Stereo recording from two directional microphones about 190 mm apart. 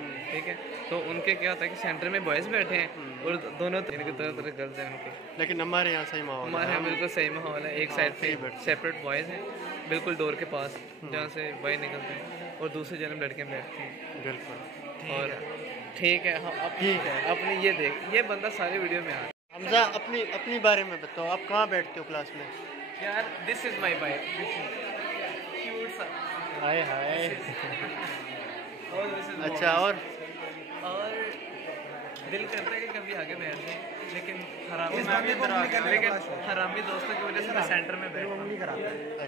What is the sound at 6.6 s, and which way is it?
Speech, 5° right (ahead or behind).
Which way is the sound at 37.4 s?
15° right (ahead or behind).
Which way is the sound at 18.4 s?
15° right (ahead or behind).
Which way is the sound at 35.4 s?
Centre (ahead or behind).